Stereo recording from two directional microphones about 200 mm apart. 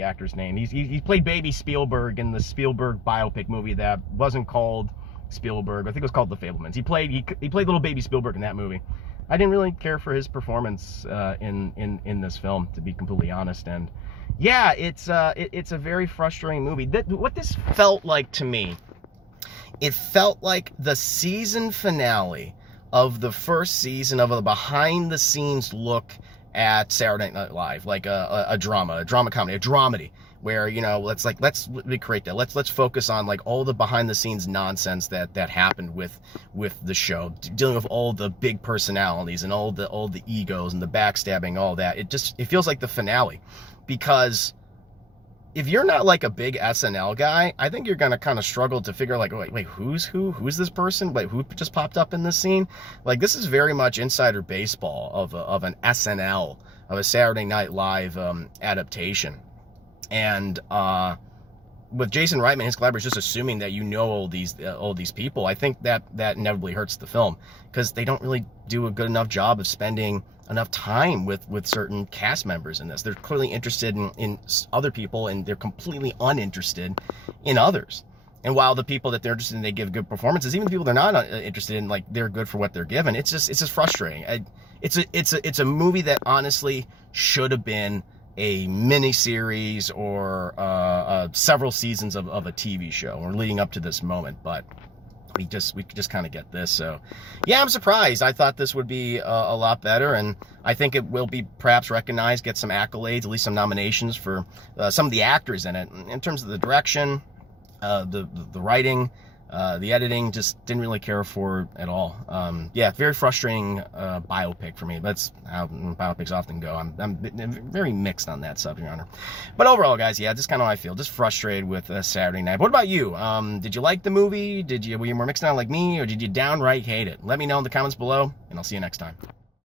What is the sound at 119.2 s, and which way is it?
Speech, 10° right (ahead or behind).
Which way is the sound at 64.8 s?
5° right (ahead or behind).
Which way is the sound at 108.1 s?
10° right (ahead or behind).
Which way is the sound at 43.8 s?
5° right (ahead or behind).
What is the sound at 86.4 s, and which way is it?
Speech, 5° right (ahead or behind).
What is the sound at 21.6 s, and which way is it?
Speech, 5° right (ahead or behind).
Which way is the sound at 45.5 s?
10° right (ahead or behind).